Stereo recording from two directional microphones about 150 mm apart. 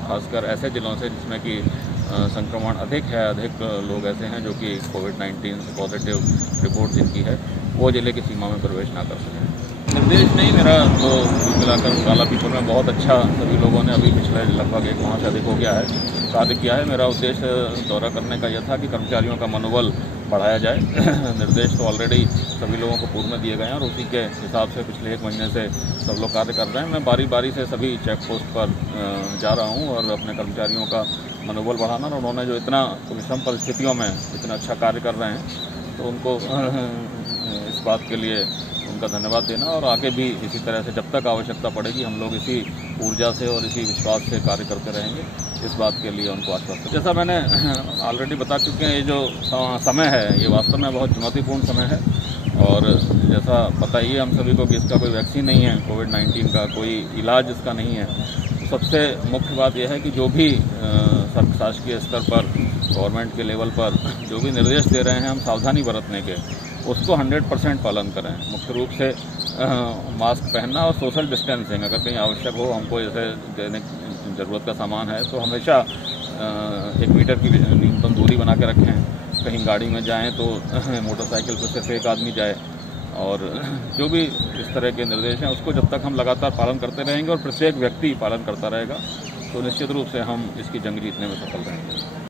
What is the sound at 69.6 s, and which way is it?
Speech, 5° left (ahead or behind).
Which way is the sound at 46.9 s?
10° left (ahead or behind).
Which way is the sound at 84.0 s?
5° left (ahead or behind).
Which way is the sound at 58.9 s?
10° left (ahead or behind).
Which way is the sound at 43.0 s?
10° left (ahead or behind).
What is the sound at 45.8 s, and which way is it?
Speech, 5° left (ahead or behind).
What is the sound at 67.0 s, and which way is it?
Speech, 10° left (ahead or behind).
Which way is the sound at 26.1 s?
5° left (ahead or behind).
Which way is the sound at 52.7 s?
5° left (ahead or behind).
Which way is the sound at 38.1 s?
5° left (ahead or behind).